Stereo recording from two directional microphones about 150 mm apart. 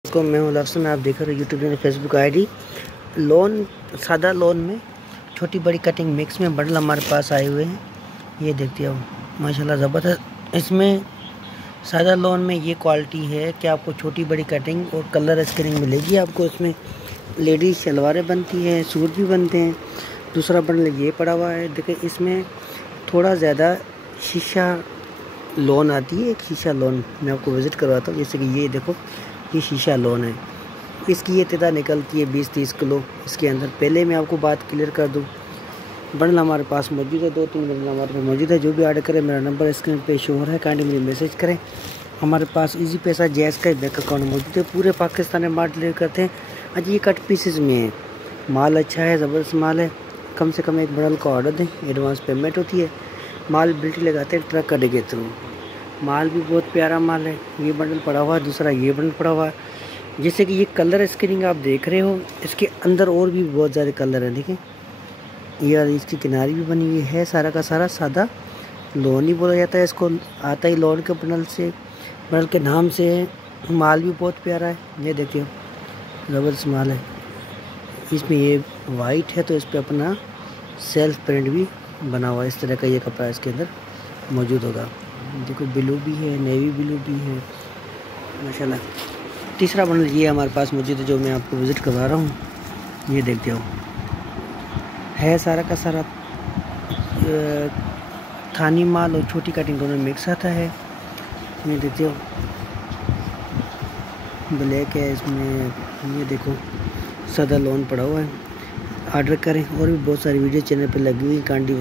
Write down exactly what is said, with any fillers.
दोस्तों मैं हूं लक्ष्मण, आप देख रहे हो YouTube channel Facebook ID. Loan सादा लोन में छोटी बड़ी कटिंग मिक्स में बंडल हमारे पास आए हुए हैं। ये देखते हो माशाल्लाह ज़बरदस्त। इसमें सादा लोन में ये क्वालिटी है कि आपको छोटी बड़ी कटिंग और कलर स्क्रीनिंग मिलेगी। आपको इसमें लेडीज शलवारें बनती हैं, सूट भी बनते हैं। दूसरा बंडल ये पड़ा हुआ है, देखिए इसमें थोड़ा ज़्यादा शीशा लोन आती है। एक शीशा लोन मैं आपको विज़िट करवाता हूँ। जैसे कि ये देखो, ये शीशा लोन है। इसकी ये तादाद निकलती है बीस तीस किलो इसके अंदर। पहले मैं आपको बात क्लियर कर दूं, बंडल हमारे पास मौजूद है, दो तीन बंडल हमारे पास मौजूद है। जो भी ऑर्डर करें, मेरा नंबर स्क्रीन पे शो हो रहा है, काइंडली मुझे मैसेज करें। हमारे पास इजी पैसा जैज़ का बैंक अकाउंट मौजूद है। पूरे पाकिस्तान में माल डिलीवर करते हैं। आज ये कट पीसेस में है, माल अच्छा है, ज़बरदस्त माल है। कम से कम एक बंडल का ऑर्डर दें, एडवांस पेमेंट होती है। माल बिल्टी लगाते हैं ट्रक कटे के थ्रू। माल भी बहुत प्यारा माल है। ये बंडल पड़ा हुआ है, दूसरा ये बंडल पड़ा हुआ है। जैसे कि ये कलर स्क्रीनिंग आप देख रहे हो, इसके अंदर और भी बहुत सारे कलर हैं। देखें ये इसकी किनारी भी बनी हुई है। सारा का सारा सादा लोन ही बोला जाता है इसको। आता ही लोन के बंडल से, बंडल के नाम से है। माल भी बहुत प्यारा है। ये देखिए ज़बरदस्त माल है। इसमें ये वाइट है तो इस पर अपना सेल्फ प्रिंट भी बना हुआ है। इस तरह का ये कपड़ा इसके अंदर मौजूद होगा। देखो ब्लू भी है, नेवी ब्लू भी है माशाल्लाह। तीसरा बंडल ये हमारे पास मौजूद है, जो मैं आपको विज़िट करवा रहा हूँ। ये देखते हो है सारा का सारा थानी माल और छोटी कटिंग दोनों मिक्स आता है। ये देखते हो ब्लैक है इसमें। ये देखो सादा लोन पड़ा हुआ है। ऑर्डर करें। और भी बहुत सारी वीडियो चैनल पे लगी हुई कांडी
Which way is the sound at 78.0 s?
30° left (ahead or behind).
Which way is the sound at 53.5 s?
15° left (ahead or behind).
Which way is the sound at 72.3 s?
40° left (ahead or behind).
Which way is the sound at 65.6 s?
25° left (ahead or behind).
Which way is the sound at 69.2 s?
20° left (ahead or behind).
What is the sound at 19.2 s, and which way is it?
Speech, 20° left (ahead or behind).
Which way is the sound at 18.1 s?
Centre (ahead or behind).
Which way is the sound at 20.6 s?
15° left (ahead or behind).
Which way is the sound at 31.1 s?
20° left (ahead or behind).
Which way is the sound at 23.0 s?
20° left (ahead or behind).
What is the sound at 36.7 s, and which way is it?
Speech, 10° left (ahead or behind).